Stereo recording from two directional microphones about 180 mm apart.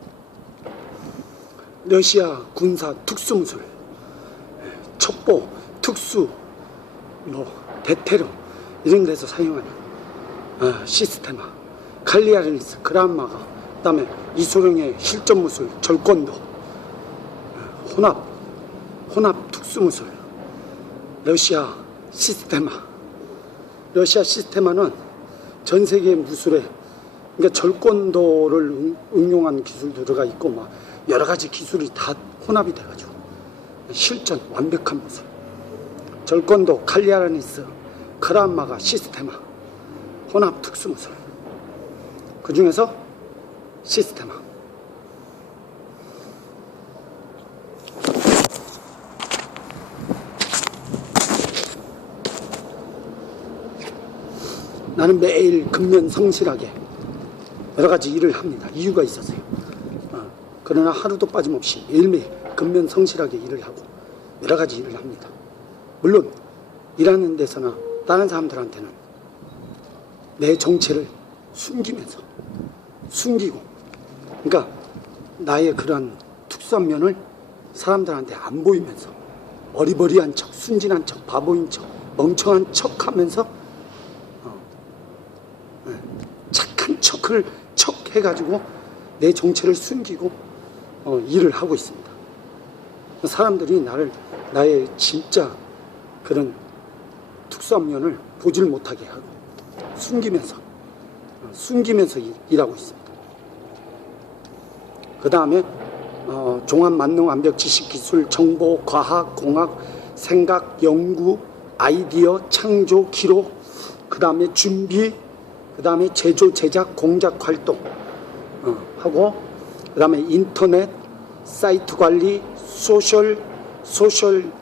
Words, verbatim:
러시아 군사 특수무술, 첩보, 특수, 뭐 대테러 이런 데서 사용하는 어, 시스테마, 칼리아르니스, 그란마가, 그 다음에 이소룡의 실전무술, 절권도, 어, 혼합, 혼합 특수무술, 러시아 시스테마. 러시아 시스테마는 전 세계 무술에, 그러니까 절권도를 응용한 기술도 들어가 있고 막 여러 가지 기술이 다 혼합이 돼가지고 실전 완벽한 무술. 절권도, 칼리아르니스, 그란마가, 시스테마, 혼합 특수무술. 그 중에서 시스테마. 나는 매일 근면 성실하게 여러 가지 일을 합니다. 이유가 있어서요. 어, 그러나 하루도 빠짐없이 매일매일 근면 성실하게 일을 하고 여러 가지 일을 합니다. 물론 일하는 데서나 다른 사람들한테는 내 정체를 숨기면서 숨기고, 그러니까 나의 그러한 특수한 면을 사람들한테 안 보이면서 어리버리한 척, 순진한 척, 바보인 척, 멍청한 척 하면서 어, 착한 척을 척 해가지고 내 정체를 숨기고 어, 일을 하고 있습니다. 사람들이 나를, 나의 진짜 그런 특수한 면을 보질 못하게 하고 숨기면서 어, 숨기면서 일, 일하고 있습니다. 그 다음에 어, 종합 만능 완벽 지식 기술, 정보, 과학, 공학, 생각, 연구, 아이디어, 창조, 기록, 그 다음에 준비, 그 다음에 제조, 제작, 공작 활동 어, 하고, 그 다음에 인터넷, 사이트 관리, 소셜, 소셜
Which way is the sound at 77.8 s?
20° right (ahead or behind).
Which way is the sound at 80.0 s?
20° right (ahead or behind).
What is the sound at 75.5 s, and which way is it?
Speech, 25° right (ahead or behind).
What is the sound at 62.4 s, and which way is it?
Speech, 20° right (ahead or behind).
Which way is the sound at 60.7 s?
20° right (ahead or behind).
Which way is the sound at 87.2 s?
15° right (ahead or behind).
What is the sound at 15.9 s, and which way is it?
A man's voice, 20° right (ahead or behind).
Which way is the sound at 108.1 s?
20° right (ahead or behind).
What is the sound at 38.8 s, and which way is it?
Speech, 10° right (ahead or behind).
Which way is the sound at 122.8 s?
20° right (ahead or behind).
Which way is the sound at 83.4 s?
15° right (ahead or behind).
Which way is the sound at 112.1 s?
20° right (ahead or behind).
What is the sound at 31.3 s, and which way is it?
Speech, 5° right (ahead or behind).